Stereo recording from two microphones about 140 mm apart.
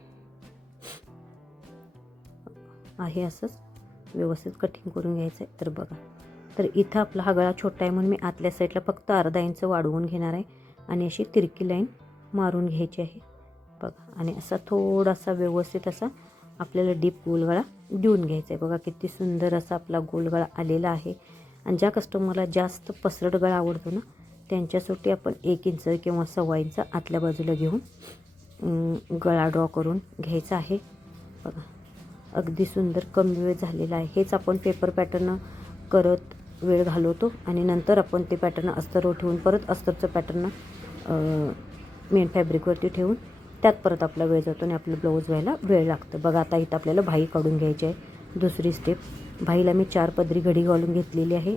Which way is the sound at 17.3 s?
10° right (ahead or behind).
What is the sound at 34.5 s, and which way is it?
A woman's voice, 15° right (ahead or behind).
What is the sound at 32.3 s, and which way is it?
Speech, 15° right (ahead or behind).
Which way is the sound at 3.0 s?
15° right (ahead or behind).